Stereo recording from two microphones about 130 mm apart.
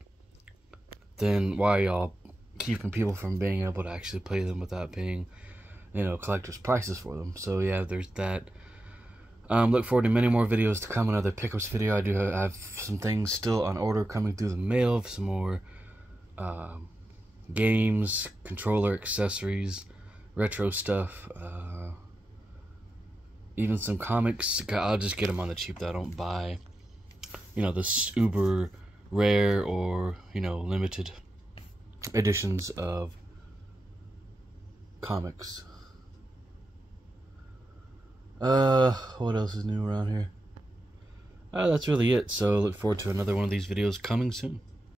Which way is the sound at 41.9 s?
25° right (ahead or behind).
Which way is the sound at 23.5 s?
15° right (ahead or behind).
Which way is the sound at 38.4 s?
30° right (ahead or behind).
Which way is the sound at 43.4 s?
Centre (ahead or behind).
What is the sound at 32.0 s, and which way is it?
Speech, 20° right (ahead or behind).